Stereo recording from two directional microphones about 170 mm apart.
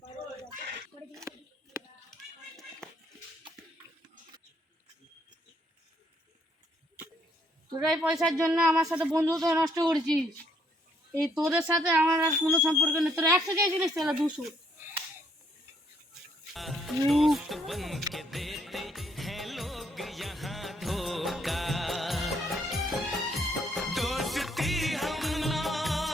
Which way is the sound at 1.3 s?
15° right (ahead or behind).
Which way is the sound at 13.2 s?
15° right (ahead or behind).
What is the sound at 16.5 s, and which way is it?
Speech, centre (ahead or behind).